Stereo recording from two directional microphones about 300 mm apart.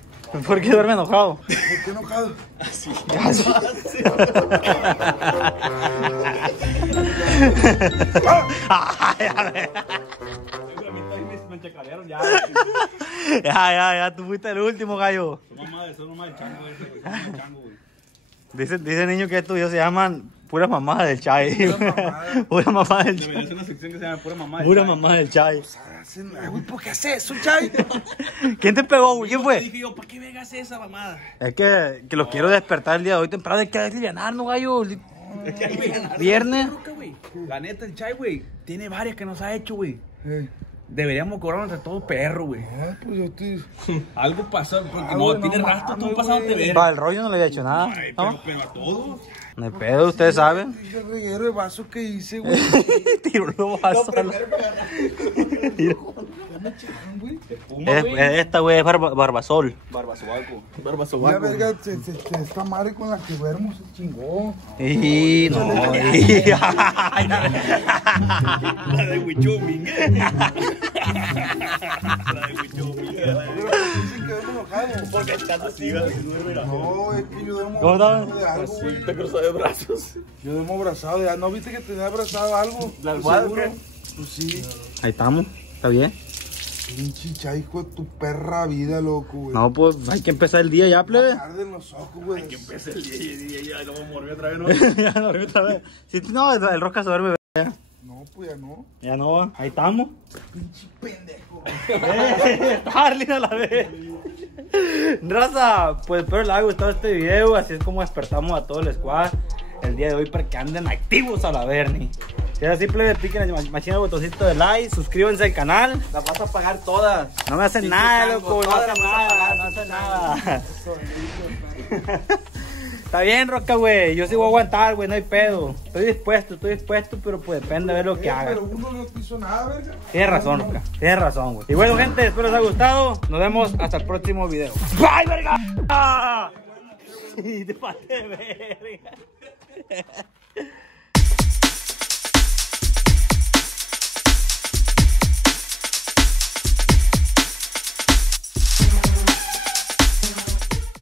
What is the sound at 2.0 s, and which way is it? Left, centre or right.
Speech, centre.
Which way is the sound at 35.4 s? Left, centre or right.
Left.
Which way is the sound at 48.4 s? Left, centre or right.
Left.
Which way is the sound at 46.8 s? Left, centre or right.
Centre.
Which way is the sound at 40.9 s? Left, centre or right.
Centre.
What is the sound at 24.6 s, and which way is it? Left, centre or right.
A man's voice, centre.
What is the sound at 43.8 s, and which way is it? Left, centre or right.
A man's voice, centre.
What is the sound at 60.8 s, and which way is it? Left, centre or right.
Speech, right.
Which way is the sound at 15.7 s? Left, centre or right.
Left.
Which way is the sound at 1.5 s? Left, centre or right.
Left.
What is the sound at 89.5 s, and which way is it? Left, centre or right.
A man's voice, centre.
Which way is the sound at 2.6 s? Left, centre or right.
Left.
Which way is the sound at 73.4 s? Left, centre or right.
Centre.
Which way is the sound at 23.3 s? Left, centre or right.
Left.